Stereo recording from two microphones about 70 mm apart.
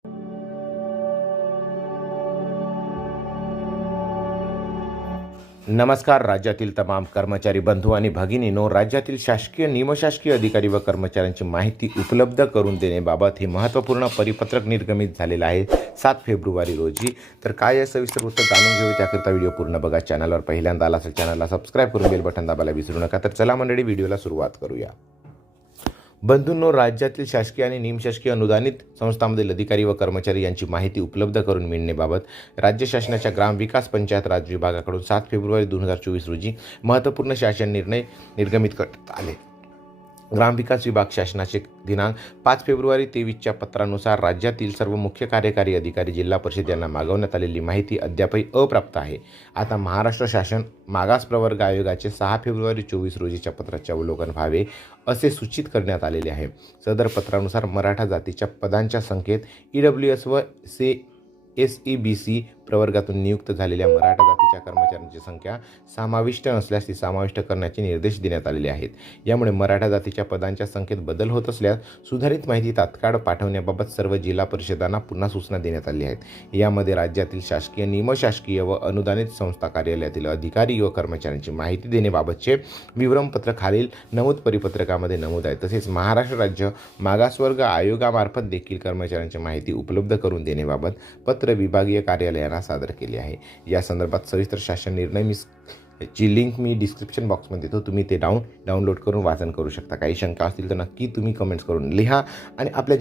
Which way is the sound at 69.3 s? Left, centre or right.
Left.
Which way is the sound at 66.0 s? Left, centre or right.
Left.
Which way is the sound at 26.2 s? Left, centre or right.
Left.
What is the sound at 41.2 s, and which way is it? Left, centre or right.
Speech, left.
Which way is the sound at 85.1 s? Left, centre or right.
Left.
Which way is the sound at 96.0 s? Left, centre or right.
Left.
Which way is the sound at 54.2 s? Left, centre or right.
Left.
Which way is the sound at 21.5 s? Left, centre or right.
Left.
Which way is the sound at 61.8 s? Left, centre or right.
Left.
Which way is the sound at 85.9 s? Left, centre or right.
Left.